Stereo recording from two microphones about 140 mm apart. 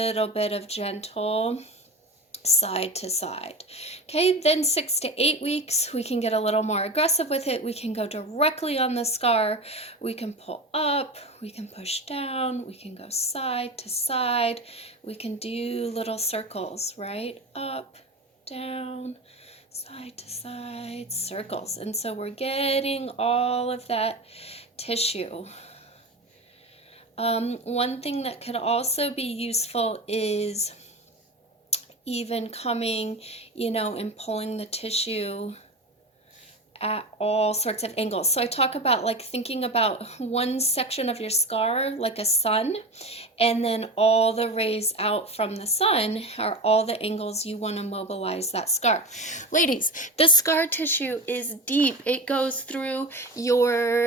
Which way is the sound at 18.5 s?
45° left (ahead or behind).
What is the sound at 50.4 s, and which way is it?
A woman's voice, 15° left (ahead or behind).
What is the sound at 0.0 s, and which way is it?
Speech, 45° left (ahead or behind).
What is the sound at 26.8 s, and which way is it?
Speech, 45° left (ahead or behind).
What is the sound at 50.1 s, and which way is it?
A woman's voice, 40° left (ahead or behind).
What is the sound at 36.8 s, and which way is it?
Speech, 45° left (ahead or behind).